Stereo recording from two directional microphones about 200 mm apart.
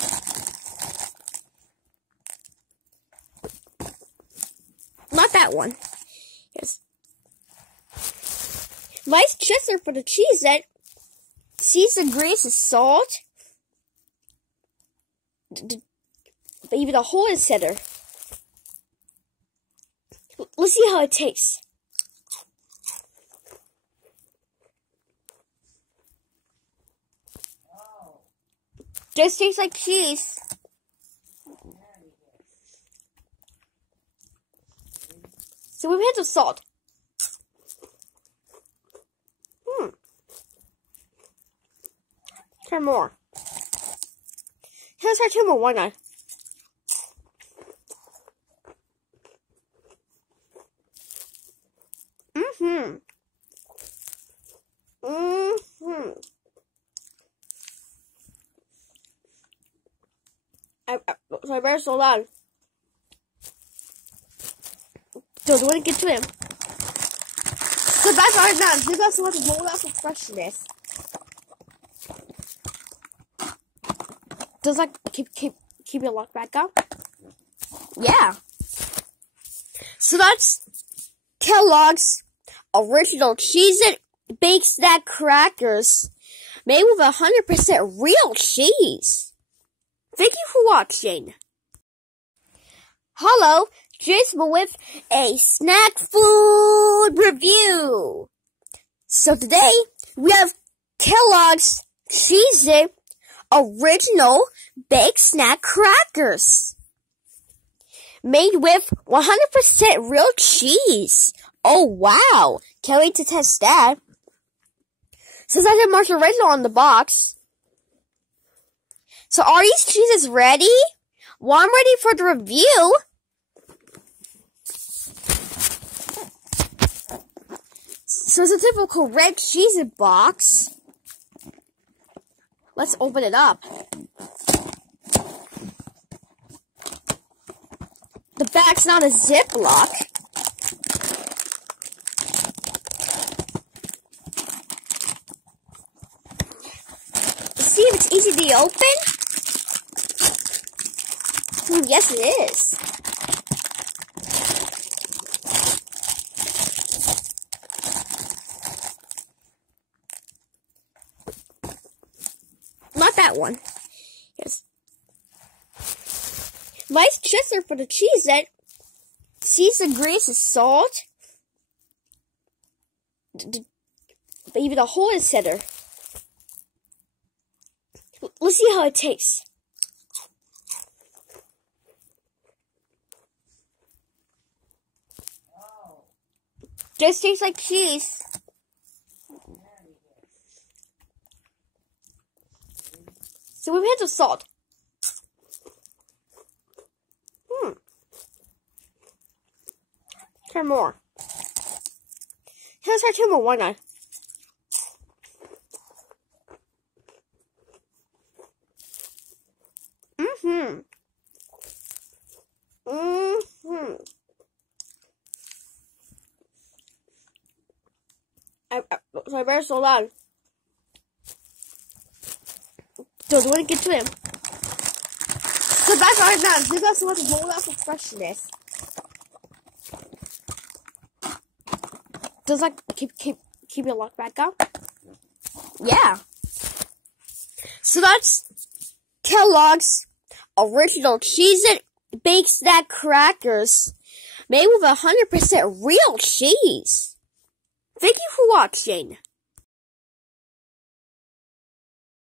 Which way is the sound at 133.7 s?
25° right (ahead or behind).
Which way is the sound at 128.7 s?
50° right (ahead or behind).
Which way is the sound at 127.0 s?
15° right (ahead or behind).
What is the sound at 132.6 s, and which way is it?
Speech, 45° right (ahead or behind).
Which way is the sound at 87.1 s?
30° right (ahead or behind).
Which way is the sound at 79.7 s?
10° left (ahead or behind).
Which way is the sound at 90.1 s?
10° right (ahead or behind).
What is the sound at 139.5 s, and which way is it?
Speech, 20° right (ahead or behind).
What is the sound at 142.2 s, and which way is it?
Crumpling, 35° right (ahead or behind).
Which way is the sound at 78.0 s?
50° right (ahead or behind).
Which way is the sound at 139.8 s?
40° right (ahead or behind).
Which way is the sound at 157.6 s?
10° right (ahead or behind).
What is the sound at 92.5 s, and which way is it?
A woman's voice, centre (ahead or behind).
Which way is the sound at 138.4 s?
45° right (ahead or behind).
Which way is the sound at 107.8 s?
Centre (ahead or behind).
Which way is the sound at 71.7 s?
45° right (ahead or behind).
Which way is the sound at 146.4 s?
45° right (ahead or behind).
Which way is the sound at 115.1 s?
15° right (ahead or behind).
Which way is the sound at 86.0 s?
20° right (ahead or behind).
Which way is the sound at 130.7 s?
25° right (ahead or behind).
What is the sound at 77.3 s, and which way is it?
Crunch, 35° right (ahead or behind).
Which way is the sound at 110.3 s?
30° right (ahead or behind).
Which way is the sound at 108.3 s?
Centre (ahead or behind).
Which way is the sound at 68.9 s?
40° right (ahead or behind).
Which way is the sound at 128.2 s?
55° right (ahead or behind).